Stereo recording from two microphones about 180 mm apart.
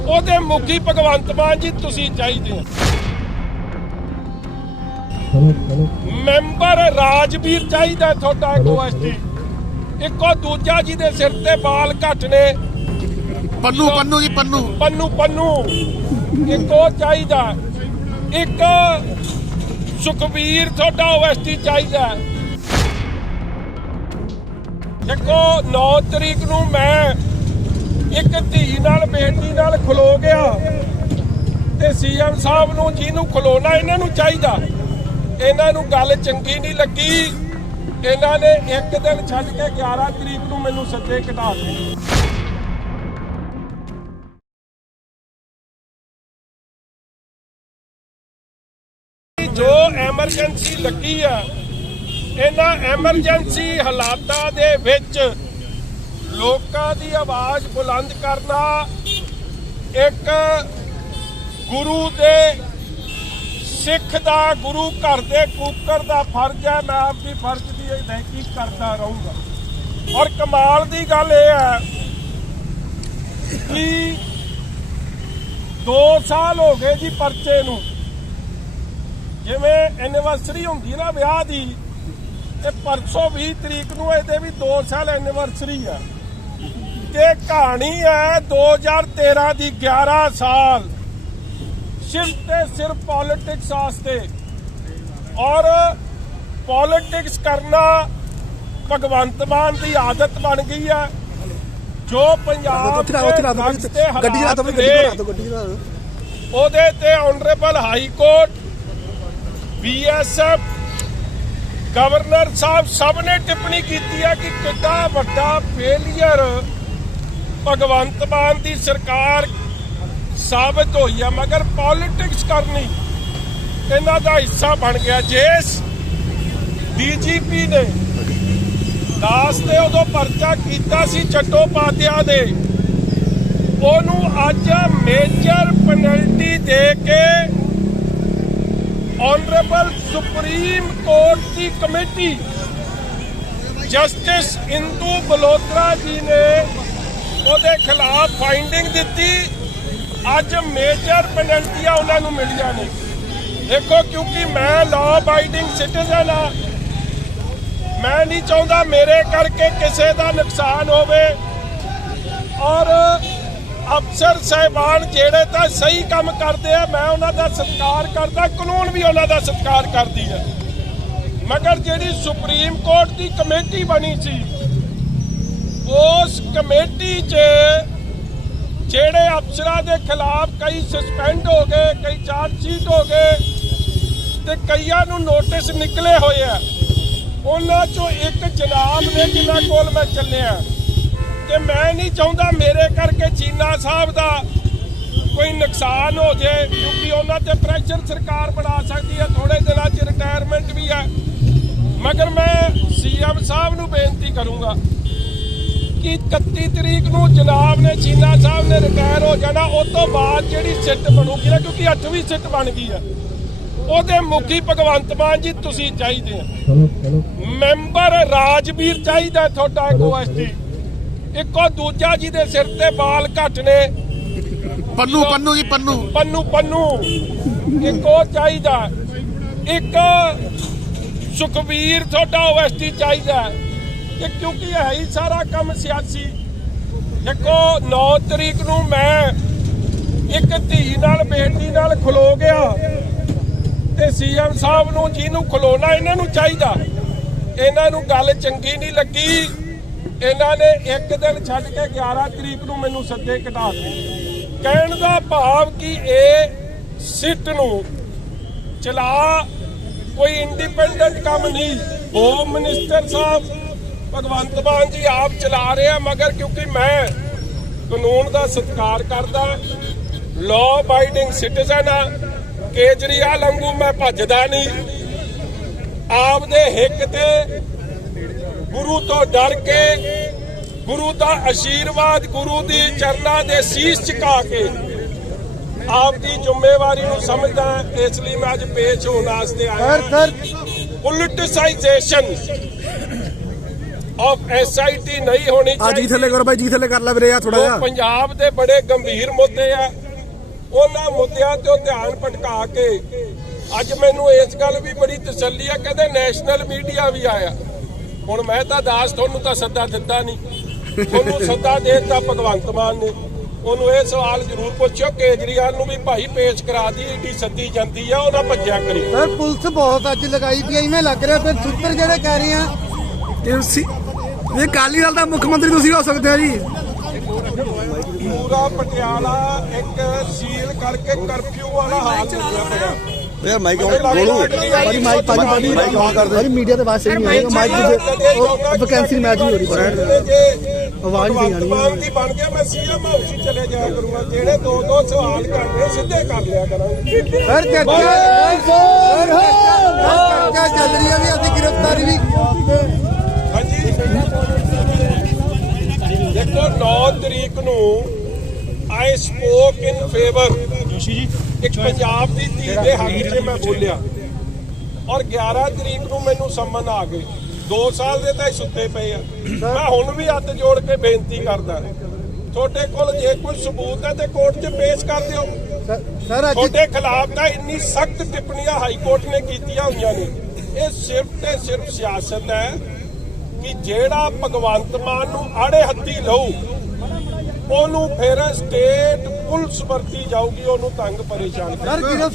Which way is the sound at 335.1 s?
Centre (ahead or behind).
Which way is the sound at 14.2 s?
25° right (ahead or behind).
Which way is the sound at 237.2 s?
5° left (ahead or behind).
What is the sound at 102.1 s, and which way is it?
Speech, 5° right (ahead or behind).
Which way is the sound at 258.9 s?
Centre (ahead or behind).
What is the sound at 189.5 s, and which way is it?
Speech, 5° right (ahead or behind).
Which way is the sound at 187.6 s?
15° right (ahead or behind).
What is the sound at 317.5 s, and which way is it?
Speech, 5° right (ahead or behind).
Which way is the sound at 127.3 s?
Centre (ahead or behind).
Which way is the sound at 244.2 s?
5° right (ahead or behind).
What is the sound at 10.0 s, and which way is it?
Speech, 5° right (ahead or behind).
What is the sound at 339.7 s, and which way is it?
Speech, 20° right (ahead or behind).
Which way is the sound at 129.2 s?
5° right (ahead or behind).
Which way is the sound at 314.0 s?
10° right (ahead or behind).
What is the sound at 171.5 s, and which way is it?
Speech, centre (ahead or behind).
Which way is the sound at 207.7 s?
5° right (ahead or behind).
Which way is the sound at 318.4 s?
40° right (ahead or behind).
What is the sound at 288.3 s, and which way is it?
Speech, 55° right (ahead or behind).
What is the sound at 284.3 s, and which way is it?
Speech, 55° right (ahead or behind).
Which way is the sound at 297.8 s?
5° right (ahead or behind).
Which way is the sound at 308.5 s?
10° right (ahead or behind).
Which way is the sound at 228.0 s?
5° right (ahead or behind).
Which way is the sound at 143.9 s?
5° right (ahead or behind).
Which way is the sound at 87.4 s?
15° right (ahead or behind).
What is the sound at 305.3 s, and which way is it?
A man's voice, 5° right (ahead or behind).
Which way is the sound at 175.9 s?
Centre (ahead or behind).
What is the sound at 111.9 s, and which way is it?
Speech, centre (ahead or behind).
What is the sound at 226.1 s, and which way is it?
Speech, 5° right (ahead or behind).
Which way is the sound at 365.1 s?
Centre (ahead or behind).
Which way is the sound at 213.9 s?
5° right (ahead or behind).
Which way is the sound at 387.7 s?
5° right (ahead or behind).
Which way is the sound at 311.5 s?
10° right (ahead or behind).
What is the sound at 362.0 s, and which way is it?
Speech, centre (ahead or behind).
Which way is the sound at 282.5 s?
5° right (ahead or behind).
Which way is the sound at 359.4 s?
5° right (ahead or behind).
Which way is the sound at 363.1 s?
60° right (ahead or behind).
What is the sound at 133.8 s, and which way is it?
Speech, 5° right (ahead or behind).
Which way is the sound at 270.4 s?
5° right (ahead or behind).